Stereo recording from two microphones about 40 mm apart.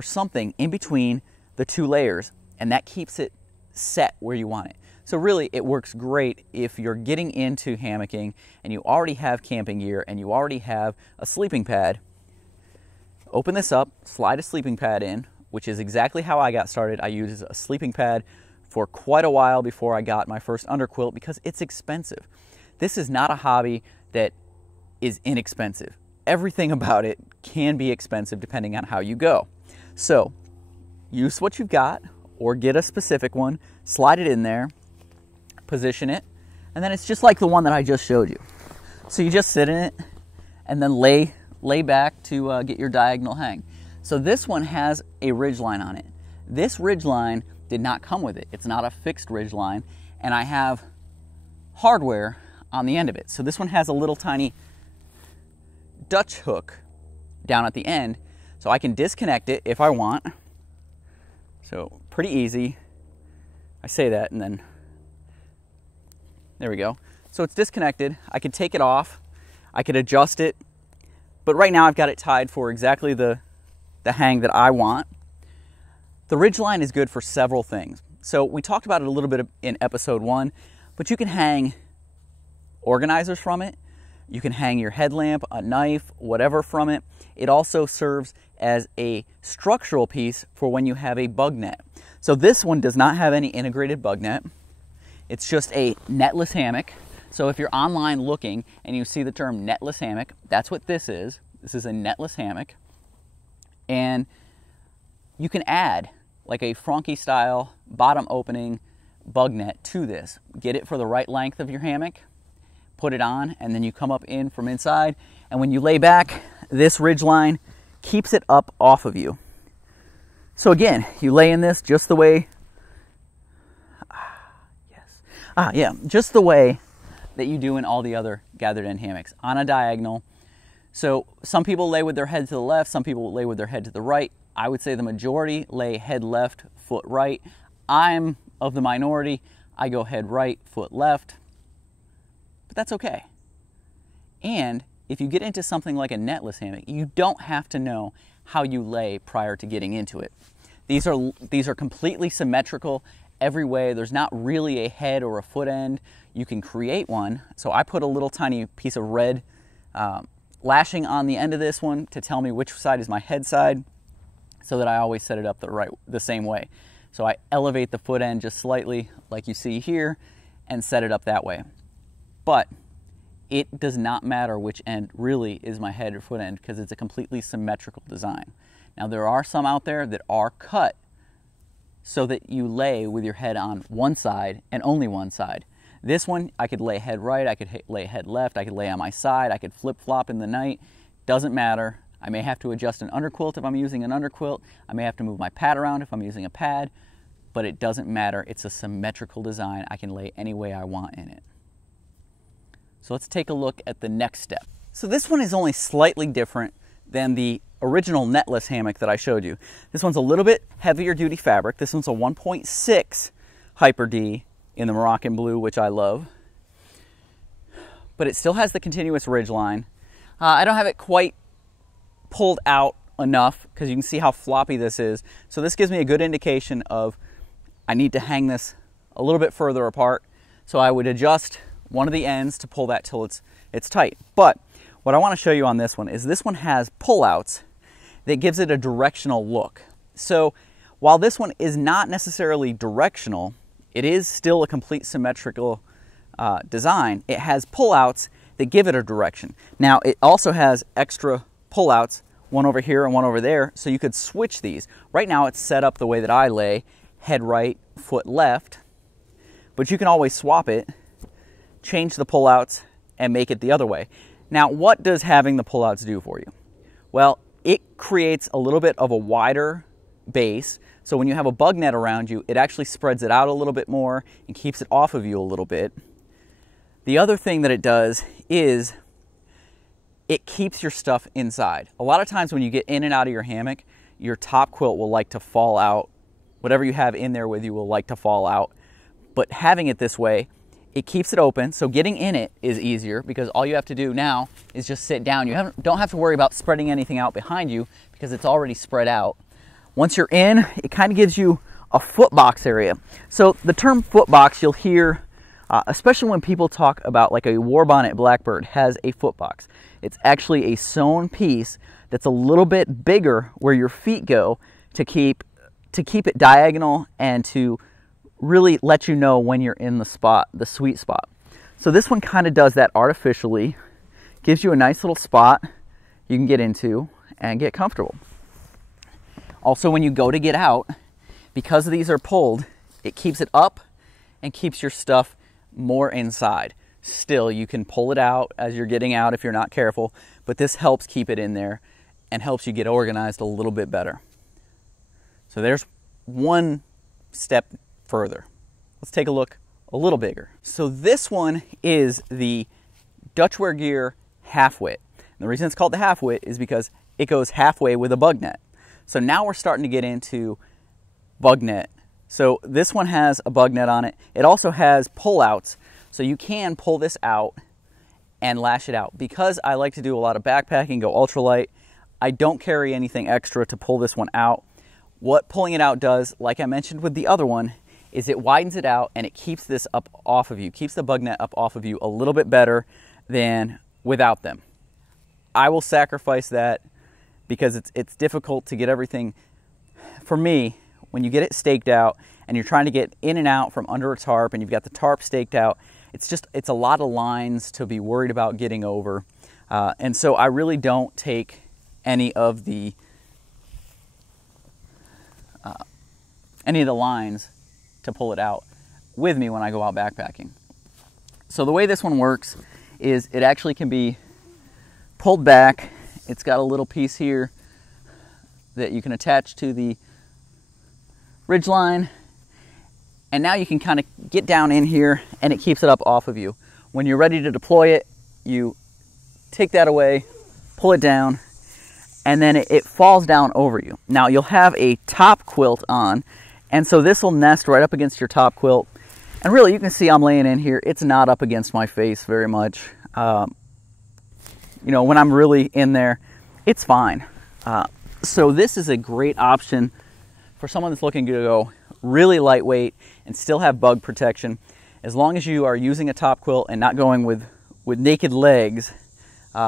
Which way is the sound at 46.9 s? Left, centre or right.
Right.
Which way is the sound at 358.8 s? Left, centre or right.
Right.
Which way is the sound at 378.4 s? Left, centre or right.
Right.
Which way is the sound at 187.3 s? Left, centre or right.
Right.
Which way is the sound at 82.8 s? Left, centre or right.
Right.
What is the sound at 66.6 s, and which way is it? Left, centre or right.
Speech, right.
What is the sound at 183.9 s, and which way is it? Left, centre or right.
Speech, right.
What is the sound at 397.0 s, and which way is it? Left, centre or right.
Speech, right.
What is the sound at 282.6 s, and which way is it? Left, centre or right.
Speech, right.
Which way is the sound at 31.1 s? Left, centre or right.
Right.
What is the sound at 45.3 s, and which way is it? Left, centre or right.
Speech, right.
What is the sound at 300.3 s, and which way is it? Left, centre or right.
Speech, right.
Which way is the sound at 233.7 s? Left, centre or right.
Right.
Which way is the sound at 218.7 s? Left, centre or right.
Right.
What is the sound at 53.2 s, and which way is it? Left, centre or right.
Speech, right.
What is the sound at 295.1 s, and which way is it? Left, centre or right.
Speech, centre.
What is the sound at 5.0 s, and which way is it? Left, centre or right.
Speech, right.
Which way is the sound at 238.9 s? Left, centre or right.
Right.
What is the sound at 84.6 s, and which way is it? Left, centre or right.
Speech, right.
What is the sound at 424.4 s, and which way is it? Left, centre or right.
Speech, right.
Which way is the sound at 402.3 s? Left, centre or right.
Centre.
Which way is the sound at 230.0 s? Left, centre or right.
Right.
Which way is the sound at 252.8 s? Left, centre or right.
Right.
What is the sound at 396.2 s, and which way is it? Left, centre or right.
Speech, right.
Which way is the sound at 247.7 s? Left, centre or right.
Right.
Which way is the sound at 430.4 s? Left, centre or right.
Right.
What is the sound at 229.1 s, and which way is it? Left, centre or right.
Speech, right.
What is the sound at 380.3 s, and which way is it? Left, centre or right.
Speech, right.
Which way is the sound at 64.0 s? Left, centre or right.
Right.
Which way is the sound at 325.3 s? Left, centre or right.
Right.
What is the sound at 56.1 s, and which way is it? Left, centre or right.
Speech, right.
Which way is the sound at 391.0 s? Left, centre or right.
Right.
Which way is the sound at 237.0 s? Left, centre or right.
Right.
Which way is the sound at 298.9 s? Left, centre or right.
Centre.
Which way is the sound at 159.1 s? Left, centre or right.
Right.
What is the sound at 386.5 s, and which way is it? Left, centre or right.
Speech, right.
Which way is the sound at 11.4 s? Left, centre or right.
Centre.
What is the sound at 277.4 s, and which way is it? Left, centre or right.
Speech, centre.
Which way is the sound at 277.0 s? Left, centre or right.
Right.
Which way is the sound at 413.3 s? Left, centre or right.
Left.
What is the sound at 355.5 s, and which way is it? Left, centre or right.
Speech, right.